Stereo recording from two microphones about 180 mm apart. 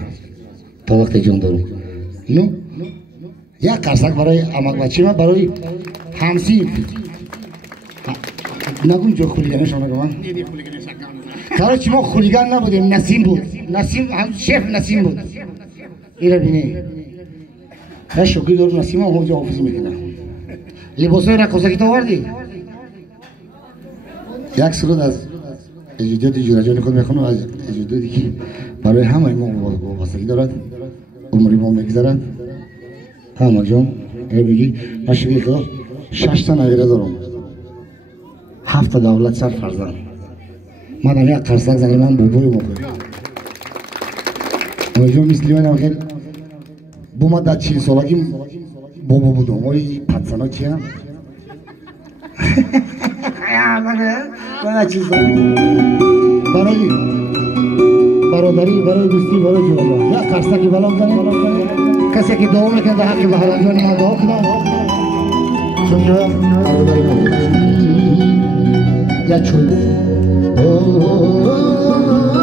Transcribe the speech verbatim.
Tawak te jong dulu. No, ya karsak barai amak bacima barai hamsi. Nagun jo khuligan shona kawan. Kalau cuma khuligan na bude Nasim bu, Nasim ham chef Nasim bu. Ira bini. Ya shogi dor Nasim ho jo office में किना. Liboso era cosa kita wardi. Jak surudas. Ejudi jura jone kon mekhonu az ejudi ki barai ham ay mo wasaki dorad. Umri mo megzaran. Ham jom ebigi ashigi ko shashta nagire dorum. Hafta davlat sar farzand. من همه قرصک زنی من بوبوی موقع. اوجو مثلی من آخر بوم داد چی سالاگی بوبو بودم. ولی پاتسانا چیه؟ یا منه من چی سالاگی؟ برای برادری برای دوستی برای جوان. یا قرصکی بالام زنی کسی که دو میکنه ده حقی بهران جانی ما دو کنم. شما برادری موقع. یا چون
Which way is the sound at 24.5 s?
50° right (ahead or behind).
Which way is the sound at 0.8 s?
55° right (ahead or behind).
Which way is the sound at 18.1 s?
50° right (ahead or behind).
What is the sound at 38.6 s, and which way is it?
A man's voice, 15° right (ahead or behind).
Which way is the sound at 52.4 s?
40° right (ahead or behind).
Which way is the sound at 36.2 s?
30° right (ahead or behind).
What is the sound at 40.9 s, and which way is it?
A man's voice, 50° right (ahead or behind).